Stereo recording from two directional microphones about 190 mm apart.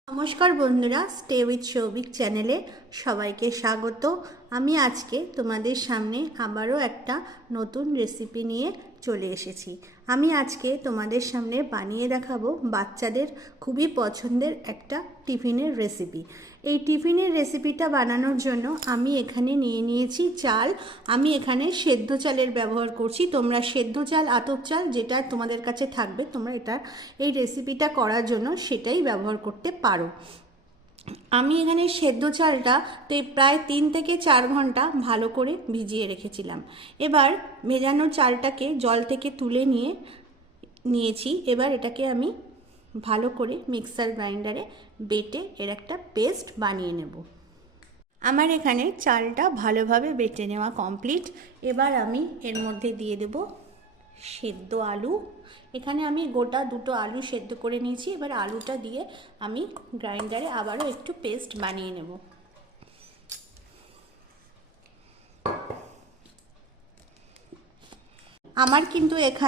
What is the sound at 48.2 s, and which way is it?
A woman's voice, 45° right (ahead or behind).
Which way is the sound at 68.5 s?
25° right (ahead or behind).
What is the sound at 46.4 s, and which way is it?
A woman's voice, 20° right (ahead or behind).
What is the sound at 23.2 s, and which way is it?
A woman's voice, 30° right (ahead or behind).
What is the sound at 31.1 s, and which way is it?
A woman's voice, 30° right (ahead or behind).